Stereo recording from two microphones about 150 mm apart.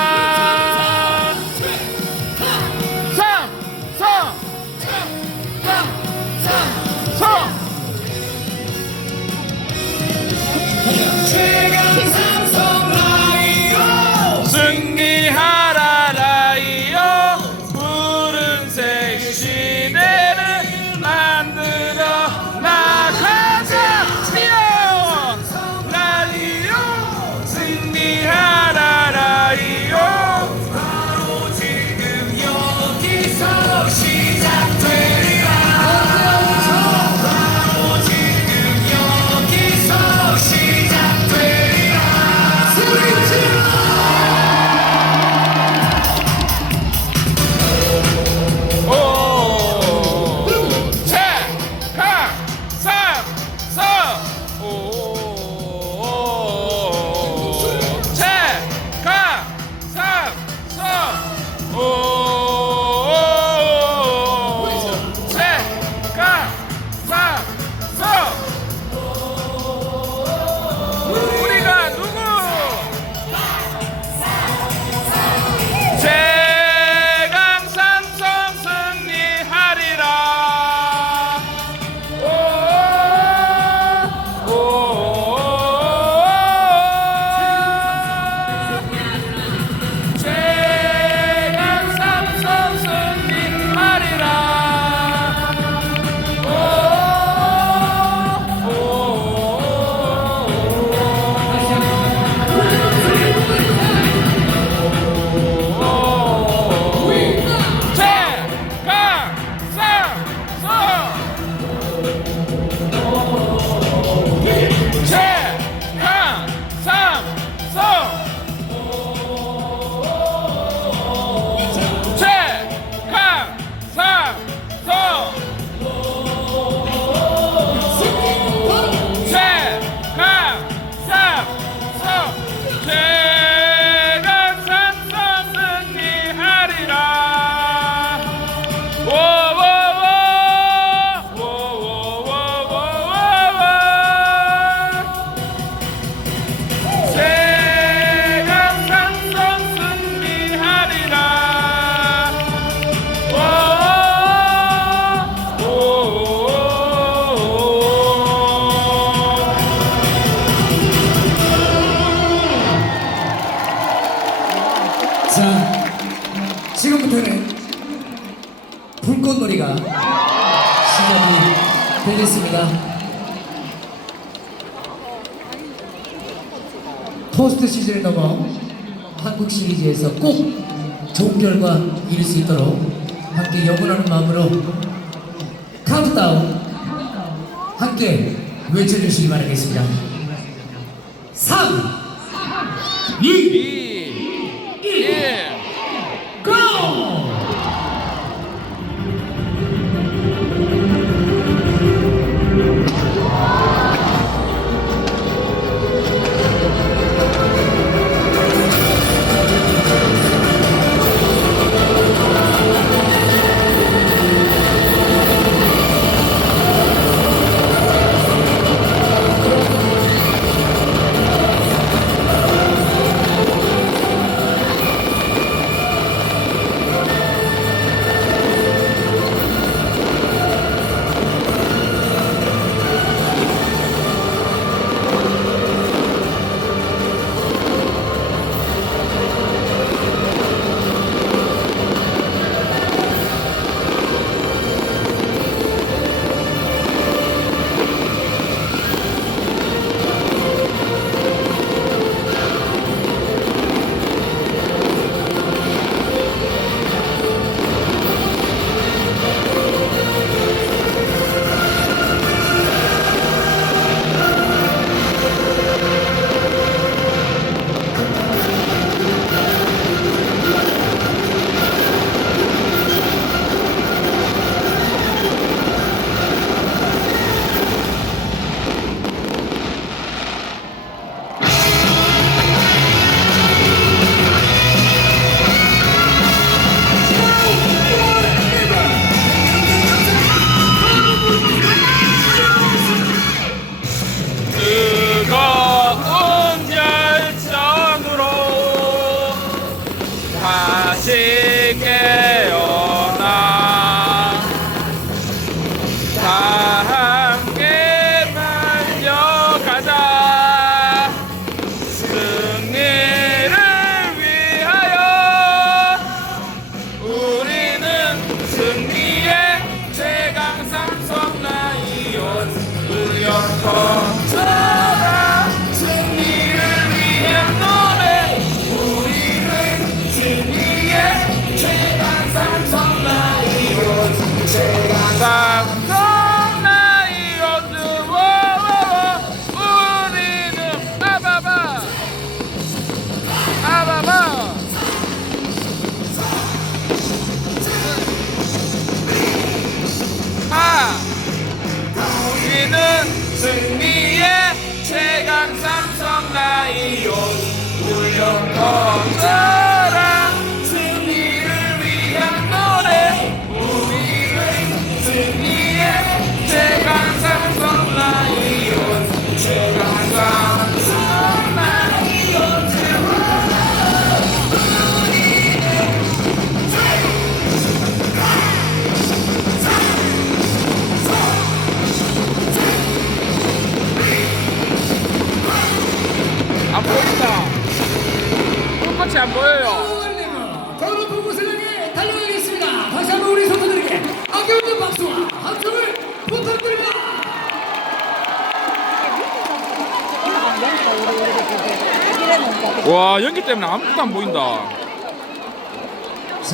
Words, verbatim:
승리하라 라이어 푸른색 시대를 만들어 나가자 뛰어 라이어 승리하라 라이어 바로 지금 여기서 시작되리라 바로 지금 여기서 시작되리라 소리 질러 자, 지금부터는 불꽃놀이가 시작이 되겠습니다. 포스트 시즌을 넘어 한국 시리즈에서 꼭 좋은 결과 이룰 수 있도록 함께 영원하는 마음으로 카운트다운 함께 외쳐주시기 바라겠습니다. 삼, 이, 다시 깨어나 다 함께 달려가자. 승리를 위하여 우리는 승리의 최강상 성라이온 울려퍼져라. 승리를 위한 노래 우리는 승리의 최강상 성라이온 최강상 성라이온 우리는 아바바 아바바 아 우리는 승리의 최강상 성라이온 울려 퍼져라. 승리를 위한 노래 우리는 승리의 최강상 성라이온 최강상 성라이온 안 보인다. 똑같이 안 보여요. 더 높은 곳을 향해 달려가겠습니다. 다시 한번 우리 선수들에게 아껴있는 박수와 함성을 부탁드립니다. 와, 연기 때문에 아무것도 안 보인다.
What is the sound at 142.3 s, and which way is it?
Music, 5° right (ahead or behind).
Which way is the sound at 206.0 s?
30° left (ahead or behind).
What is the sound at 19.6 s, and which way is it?
Music, 5° right (ahead or behind).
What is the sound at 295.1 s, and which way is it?
Music, centre (ahead or behind).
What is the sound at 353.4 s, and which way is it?
Music, 30° left (ahead or behind).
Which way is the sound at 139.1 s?
5° right (ahead or behind).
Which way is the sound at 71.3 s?
15° left (ahead or behind).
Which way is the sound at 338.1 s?
5° right (ahead or behind).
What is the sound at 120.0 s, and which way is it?
Music, 55° left (ahead or behind).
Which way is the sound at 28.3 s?
Centre (ahead or behind).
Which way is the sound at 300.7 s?
15° right (ahead or behind).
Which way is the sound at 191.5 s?
15° left (ahead or behind).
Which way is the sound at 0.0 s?
5° right (ahead or behind).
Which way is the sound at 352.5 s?
Centre (ahead or behind).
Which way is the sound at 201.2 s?
10° left (ahead or behind).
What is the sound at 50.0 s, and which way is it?
Music, centre (ahead or behind).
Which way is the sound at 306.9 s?
15° right (ahead or behind).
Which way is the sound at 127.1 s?
55° left (ahead or behind).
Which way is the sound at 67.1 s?
15° left (ahead or behind).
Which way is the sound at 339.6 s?
10° right (ahead or behind).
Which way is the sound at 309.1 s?
15° right (ahead or behind).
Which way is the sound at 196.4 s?
10° left (ahead or behind).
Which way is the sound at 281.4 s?
20° left (ahead or behind).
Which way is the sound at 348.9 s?
25° left (ahead or behind).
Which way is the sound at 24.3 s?
15° right (ahead or behind).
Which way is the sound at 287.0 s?
20° left (ahead or behind).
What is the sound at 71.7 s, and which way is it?
Music, 15° left (ahead or behind).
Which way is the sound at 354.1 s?
Centre (ahead or behind).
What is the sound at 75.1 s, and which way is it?
Music, 60° left (ahead or behind).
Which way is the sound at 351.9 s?
25° left (ahead or behind).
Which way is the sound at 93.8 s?
5° left (ahead or behind).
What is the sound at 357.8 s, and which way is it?
Music, 50° left (ahead or behind).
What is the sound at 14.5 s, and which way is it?
Music, centre (ahead or behind).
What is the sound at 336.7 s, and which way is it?
Music, 5° right (ahead or behind).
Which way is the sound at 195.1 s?
Centre (ahead or behind).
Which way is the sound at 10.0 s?
60° left (ahead or behind).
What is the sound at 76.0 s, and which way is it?
Music, 5° left (ahead or behind).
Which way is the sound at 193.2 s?
15° left (ahead or behind).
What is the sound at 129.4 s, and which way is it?
Music, 5° right (ahead or behind).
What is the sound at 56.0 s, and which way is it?
Music, 5° left (ahead or behind).